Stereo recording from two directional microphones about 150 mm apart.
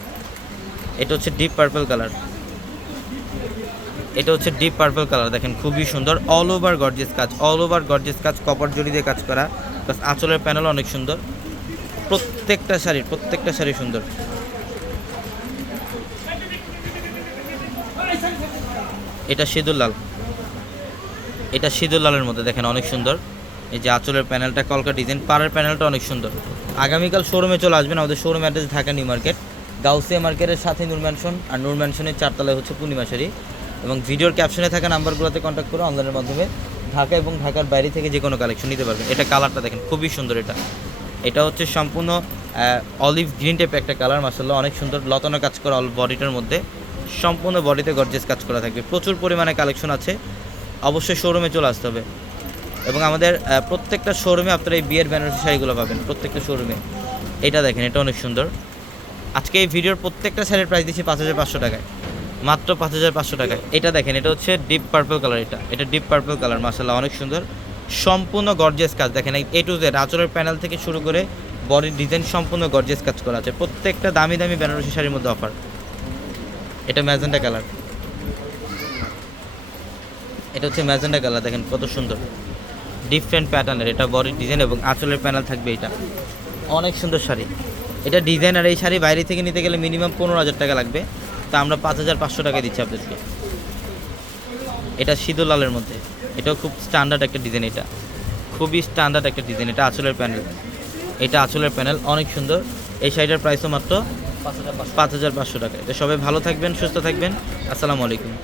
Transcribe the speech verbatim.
এটা হচ্ছে deep purple colour, এটা হচ্ছে ডিপ পার্পল কালার, দেখেন খুবই সুন্দর, অল ওভার গর্জিয়াস কাজ, অল ওভার গর্জিয়াস কাজ, কপার জরি দিয়ে কাজ করা, প্লাস আঁচলের প্যানেল অনেক সুন্দর, প্রত্যেকটা শাড়ির প্রত্যেকটা শাড়ি সুন্দর। এটা সিঁদুর লাল, এটা সিঁদুর লালের মধ্যে দেখেন অনেক সুন্দর, এই যে আঁচলের প্যানেলটা কলকা ডিজাইন, পাড়ের প্যানেলটা অনেক সুন্দর। আগামীকাল শোরুমে চলে আসবেন, আমাদের showroom address Dhaka new market, Gausia মার্কেটের সাথে নূর ম্যানশন, আর নূর ম্যানশনের চারতলায় হচ্ছে পূর্ণিমা শাড়ি। এবং ভিডিওর ক্যাপশনে থাকা নাম্বারগুলোতে কন্ট্যাক্ট করে অনলাইনের মাধ্যমে ঢাকা এবং ঢাকার বাইরে থেকে যে কোনো কালেকশন নিতে পারবেন। এটা কালারটা দেখেন খুবই সুন্দর, এটা এটা হচ্ছে সম্পূর্ণ অলিভ গ্রিন টাইপ একটা কালার, মাশাআল্লাহ অনেক সুন্দর, লতানো কাজ করা অল বডিটার মধ্যে, সম্পূর্ণ বডিতে গর্জিয়াস কাজ করা থাকবে, প্রচুর পরিমাণে কালেকশন আছে, অবশ্যই শোরুমে চলে আসতে হবে। এবং আমাদের প্রত্যেকটা শোরুমে আপনারা এই বিয়ের বেনারসি শাড়িগুলো পাবেন, প্রত্যেকটা শোরুমে। এটা দেখেন, এটা অনেক সুন্দর। আজকে এই ভিডিওর প্রত্যেকটা শাড়ির প্রাইস দিচ্ছি পাঁচ হাজার পাঁচশো টাকায়, মাত্র পাঁচ হাজার পাঁচশো টাকায়। এটা দেখেন, এটা হচ্ছে ডিপ পার্পল কালার, এটা এটা ডিপ পার্পল কালার, মাশাআল্লাহ অনেক সুন্দর, সম্পূর্ণ গর্জিয়াস কাজ। দেখেন এ টু জেড আঁচলের প্যানেল থেকে শুরু করে বডির ডিজাইন সম্পূর্ণ গর্জিয়াস কাজ করা আছে, প্রত্যেকটা দামি দামি বেনারসি শাড়ির মধ্যে অফার। এটা ম্যাজেন্ডা কালার, এটা হচ্ছে ম্যাজেন্ডা কালার, দেখেন কত সুন্দর, ডিফারেন্ট প্যাটার্নের, এটা বডির ডিজাইন এবং আঁচলের প্যানেল থাকবে, এটা অনেক সুন্দর শাড়ি। এটা ডিজাইন, আর এই শাড়ি বাইরে থেকে নিতে গেলে মিনিমাম পনেরো হাজার টাকা লাগবে, তা আমরা পাঁচ হাজার পাঁচশো টাকায় দিচ্ছি আপনাদেরকে। এটা সিঁদুর লালের মধ্যে, এটাও খুব স্ট্যান্ডার্ড একটা ডিজাইন, এটা খুবই স্ট্যান্ডার্ড একটা ডিজাইন, এটা আঁচলের প্যানেল, এটা আঁচলের প্যানেল অনেক সুন্দর। এই শাড়িটার প্রাইসও মাত্র পাঁচ হাজার পাঁচশো টাকা। তো সবাই ভালো থাকবেন, সুস্থ থাকবেন, আসসালামু আলাইকুম।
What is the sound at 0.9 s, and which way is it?
Speech, 10° left (ahead or behind).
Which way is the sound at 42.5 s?
5° right (ahead or behind).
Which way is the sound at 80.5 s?
5° right (ahead or behind).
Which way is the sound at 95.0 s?
5° left (ahead or behind).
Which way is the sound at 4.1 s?
10° left (ahead or behind).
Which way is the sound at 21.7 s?
5° left (ahead or behind).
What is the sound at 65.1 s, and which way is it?
Speech, 5° left (ahead or behind).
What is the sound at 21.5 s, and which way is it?
Speech, 5° left (ahead or behind).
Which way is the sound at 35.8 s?
20° right (ahead or behind).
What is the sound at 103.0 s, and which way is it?
Speech, 5° left (ahead or behind).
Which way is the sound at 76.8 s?
Centre (ahead or behind).